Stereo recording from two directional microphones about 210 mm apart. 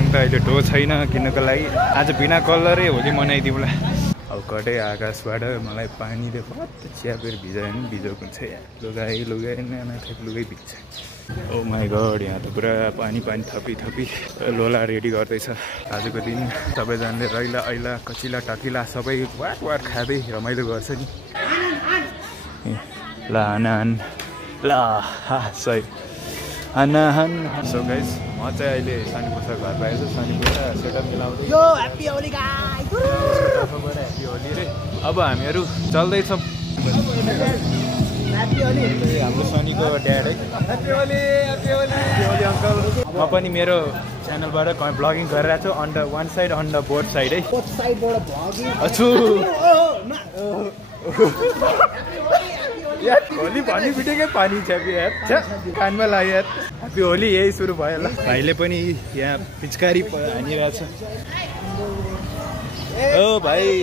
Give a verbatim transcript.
अहिले ढो छैन किन्नको लागि आज बिना कलरै होली मनाइदिउँला अब कतै आकाशबाट मलाई पानी दिएको चियापेर भिजायो भने भिजाएको हुन्छ लुगाइ लुगाइ नाना थप लुगाइ भिज्छ ओ माई गड यहाँ त पुरा पानी पानी थपी थपी लोला रेडी गर्दैछ आजको दिन सबैजनाले रैला ऐला कचिला टकिला सबै वाट वाट खाँदै रमाइलो गर्छ नि ला नान ला हा सही हान सो गाइस म चाहिँ अहिले सानीपुसा घर पाएछु सानीपुसा सेटअप मिलाउँदै यो happy Holi guys happy Holi रे अब हामीहरू चल्दैछौँ हाम्रो सनीको ड्याड है happy Holi happy Holi Holi uncle म पनि मेरो च्यानलबाट ब्लगिङ गरिरहेको छु on the one side on the both side है बोथ साइडबाट ब्लगिङ अछु होली भनी बिटेकै पानी छ कानमा लाग्यो ह्यापी होली यही सुरु भयो ल भाइले पनि यहाँ पिचकारी हानिरहेछ ओ भाइ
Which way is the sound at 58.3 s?
50° right (ahead or behind).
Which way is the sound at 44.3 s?
20° left (ahead or behind).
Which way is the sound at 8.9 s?
10° left (ahead or behind).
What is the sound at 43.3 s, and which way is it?
Speech, 10° left (ahead or behind).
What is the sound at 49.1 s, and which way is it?
Speech, 35° right (ahead or behind).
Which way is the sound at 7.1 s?
10° left (ahead or behind).